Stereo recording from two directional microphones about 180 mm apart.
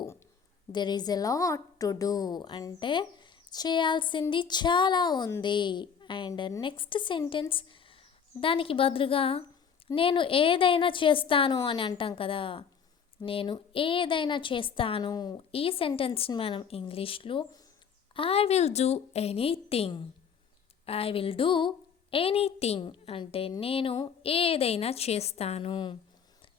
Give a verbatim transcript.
There is a lot to do అంటే చేయాల్సింది చాలా ఉంది. అండ్ నెక్స్ట్ సెంటెన్స్ దానికి బదులుగా నేను ఏదైనా చేస్తాను అని అంటాం కదా, నేను ఏదైనా చేస్తాను. ఈ సెంటెన్స్ని మనం ఇంగ్లీష్లో I will do anything, I will do anything అంటే నేను ఏదైనా చేస్తాను.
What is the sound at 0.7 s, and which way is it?
A woman's voice, 25° left (ahead or behind).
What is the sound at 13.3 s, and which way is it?
A woman's voice, 30° left (ahead or behind).